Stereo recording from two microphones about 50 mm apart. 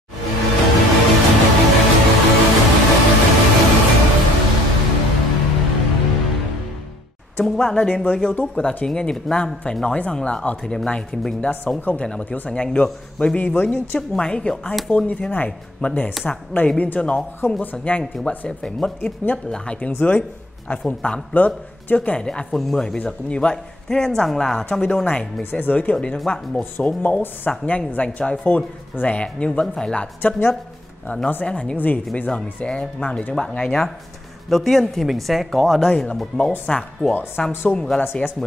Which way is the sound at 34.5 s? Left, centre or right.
Centre.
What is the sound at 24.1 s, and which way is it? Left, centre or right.
Speech, centre.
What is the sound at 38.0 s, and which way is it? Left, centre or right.
Speech, left.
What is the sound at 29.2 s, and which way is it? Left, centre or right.
Speech, left.